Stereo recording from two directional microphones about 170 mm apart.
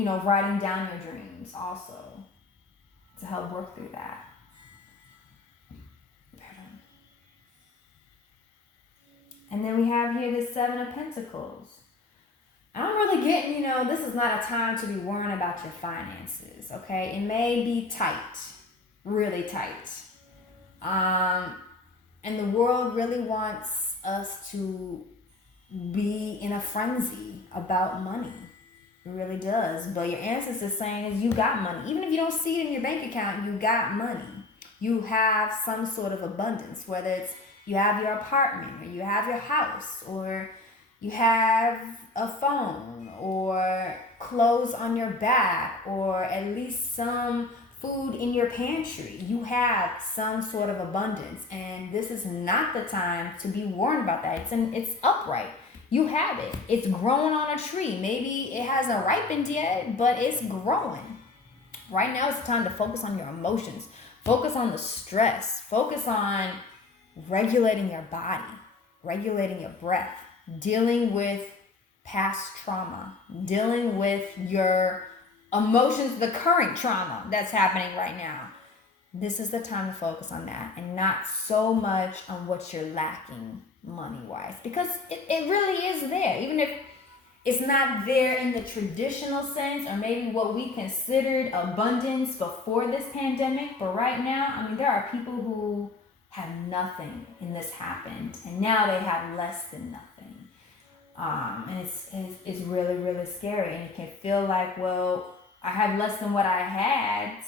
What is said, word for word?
You know, writing down your dreams also to help work through that. And then we have here the Seven of Pentacles. I'm really getting, you know, this is not a time to be worrying about your finances, okay? It may be tight, really tight. Um, and the world really wants us to be in a frenzy about money. It really does. But your ancestors saying is you got money. Even if you don't see it in your bank account, you got money. You have some sort of abundance, whether it's you have your apartment, or you have your house, or you have a phone, or clothes on your back, or at least some food in your pantry. You have some sort of abundance, and this is not the time to be worried about that. It's an, it's upright. You have it. It's growing on a tree. Maybe it hasn't ripened yet, but it's growing. Right now, it's time to focus on your emotions. Focus on the stress. Focus on regulating your body, regulating your breath, dealing with past trauma, dealing with your emotions, the current trauma that's happening right now. This is the time to focus on that and not so much on what you're lacking money-wise, because it, it really is there. Even if it's not there in the traditional sense, or maybe what we considered abundance before this pandemic, but right now, I mean, there are people who have nothing and this happened, and now they have less than nothing. Um, and it's, it's it's really, really scary, and it can feel like, well, I have less than what I had,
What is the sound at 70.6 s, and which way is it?
A woman's voice, 45° left (ahead or behind).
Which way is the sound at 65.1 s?
40° left (ahead or behind).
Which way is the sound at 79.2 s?
45° left (ahead or behind).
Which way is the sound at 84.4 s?
40° left (ahead or behind).